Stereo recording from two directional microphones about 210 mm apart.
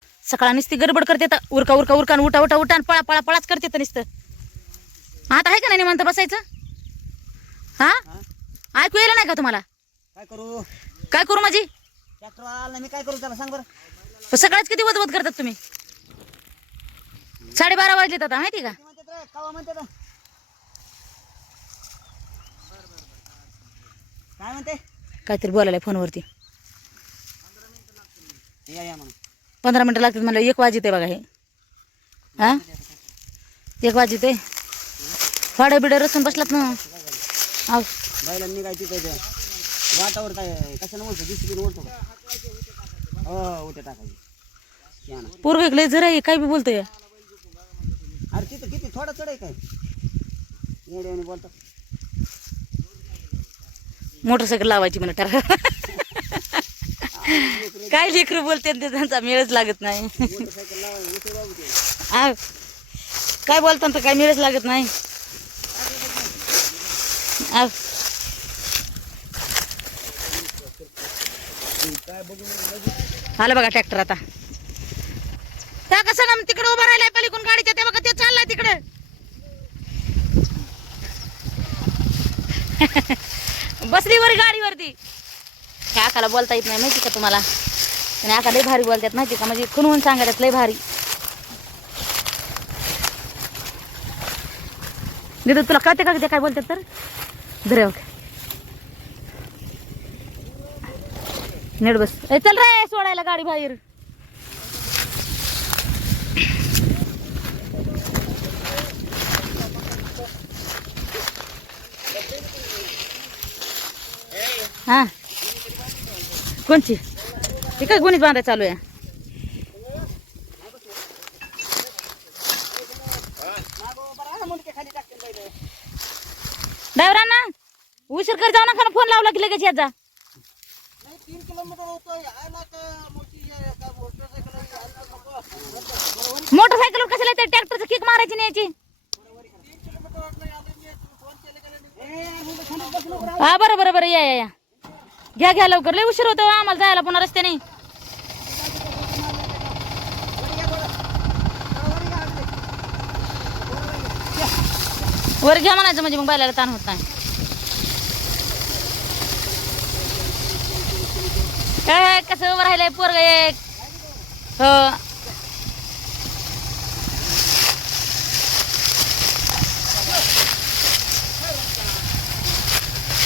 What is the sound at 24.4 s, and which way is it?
Speech, 25° right (ahead or behind).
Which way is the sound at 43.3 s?
10° right (ahead or behind).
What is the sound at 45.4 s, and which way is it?
Speech, 5° right (ahead or behind).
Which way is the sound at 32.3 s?
Centre (ahead or behind).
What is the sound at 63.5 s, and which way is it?
Speech, 5° left (ahead or behind).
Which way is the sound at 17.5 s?
5° right (ahead or behind).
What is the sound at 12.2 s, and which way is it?
Speech, 20° right (ahead or behind).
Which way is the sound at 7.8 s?
5° right (ahead or behind).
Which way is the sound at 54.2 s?
5° right (ahead or behind).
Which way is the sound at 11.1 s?
5° right (ahead or behind).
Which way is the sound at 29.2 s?
5° right (ahead or behind).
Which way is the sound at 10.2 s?
20° right (ahead or behind).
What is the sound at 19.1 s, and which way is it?
Speech, 20° right (ahead or behind).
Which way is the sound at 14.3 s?
5° right (ahead or behind).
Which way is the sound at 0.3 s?
Centre (ahead or behind).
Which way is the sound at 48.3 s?
15° right (ahead or behind).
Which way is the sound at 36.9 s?
5° right (ahead or behind).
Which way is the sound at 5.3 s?
Centre (ahead or behind).